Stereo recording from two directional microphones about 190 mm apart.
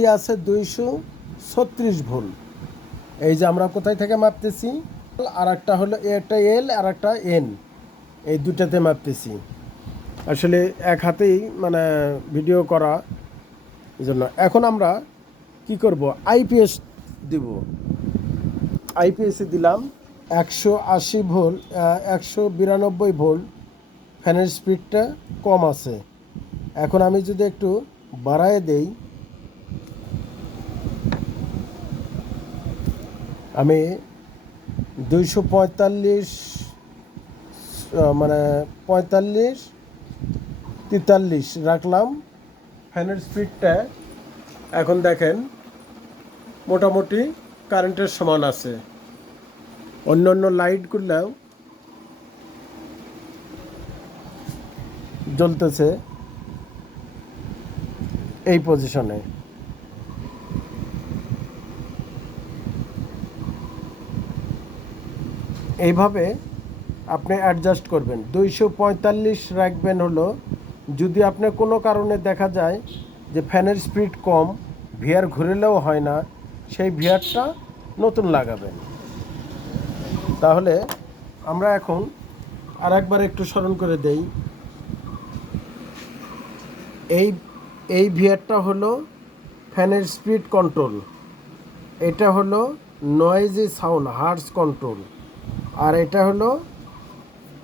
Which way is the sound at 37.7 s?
15° left (ahead or behind).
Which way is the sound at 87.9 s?
25° right (ahead or behind).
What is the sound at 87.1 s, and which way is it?
Speech, 40° right (ahead or behind).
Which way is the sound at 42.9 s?
Centre (ahead or behind).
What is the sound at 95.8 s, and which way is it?
Speech, 20° right (ahead or behind).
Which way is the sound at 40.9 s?
20° left (ahead or behind).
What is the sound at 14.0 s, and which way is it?
Speech, 20° left (ahead or behind).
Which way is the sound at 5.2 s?
25° left (ahead or behind).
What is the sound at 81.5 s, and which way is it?
Speech, 10° left (ahead or behind).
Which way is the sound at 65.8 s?
10° left (ahead or behind).